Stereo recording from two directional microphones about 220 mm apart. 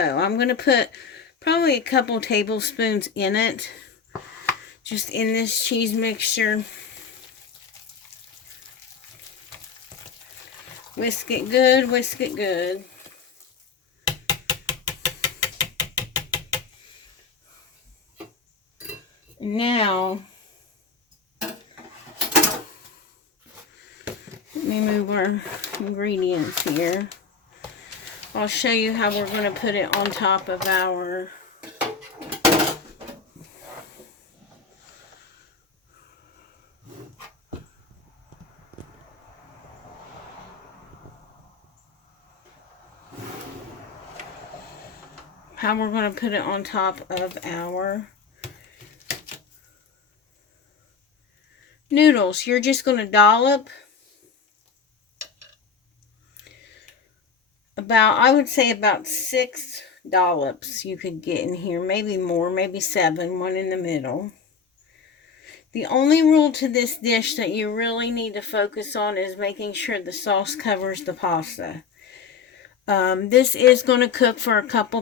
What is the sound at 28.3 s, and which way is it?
Speech, 50° left (ahead or behind).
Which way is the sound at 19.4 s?
25° left (ahead or behind).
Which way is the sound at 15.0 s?
15° left (ahead or behind).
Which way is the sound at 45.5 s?
45° left (ahead or behind).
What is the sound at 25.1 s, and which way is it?
Speech, 50° left (ahead or behind).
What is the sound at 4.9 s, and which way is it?
Speech, 50° left (ahead or behind).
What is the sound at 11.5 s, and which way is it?
Speech, 50° left (ahead or behind).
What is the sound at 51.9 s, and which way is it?
Speech, 50° left (ahead or behind).